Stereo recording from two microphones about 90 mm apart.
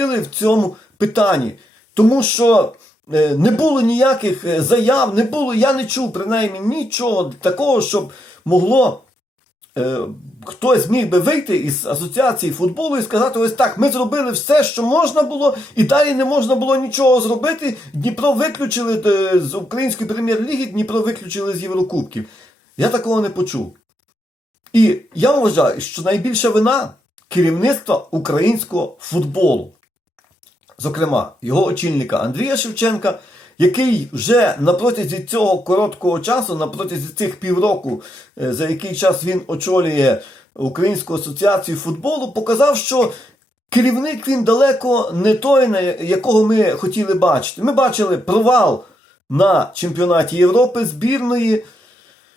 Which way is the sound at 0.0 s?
15° left (ahead or behind).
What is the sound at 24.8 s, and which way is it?
Speech, 10° left (ahead or behind).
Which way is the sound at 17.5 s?
20° left (ahead or behind).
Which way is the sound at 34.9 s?
15° left (ahead or behind).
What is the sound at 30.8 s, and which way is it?
Speech, 10° left (ahead or behind).